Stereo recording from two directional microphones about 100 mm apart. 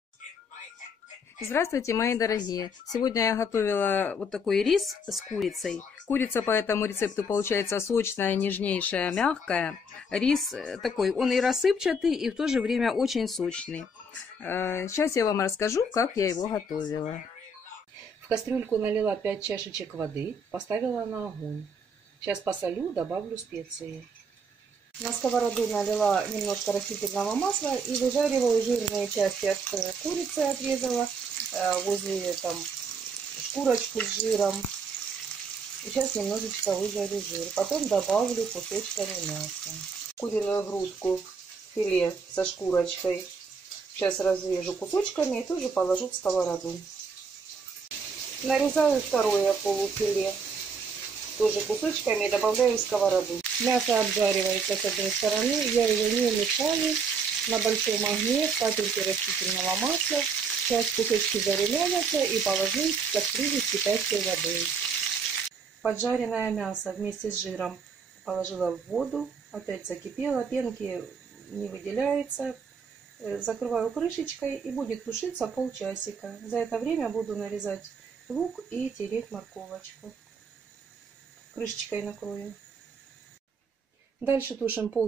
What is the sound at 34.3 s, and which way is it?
Speech, centre (ahead or behind).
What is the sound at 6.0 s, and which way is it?
Speech, 20° left (ahead or behind).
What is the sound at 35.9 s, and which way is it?
Speech, 5° left (ahead or behind).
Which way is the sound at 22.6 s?
15° right (ahead or behind).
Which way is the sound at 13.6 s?
10° left (ahead or behind).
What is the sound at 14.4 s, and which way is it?
Speech, 20° left (ahead or behind).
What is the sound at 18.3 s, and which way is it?
Speech, 15° right (ahead or behind).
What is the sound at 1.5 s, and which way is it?
Speech, 30° left (ahead or behind).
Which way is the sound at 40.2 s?
15° left (ahead or behind).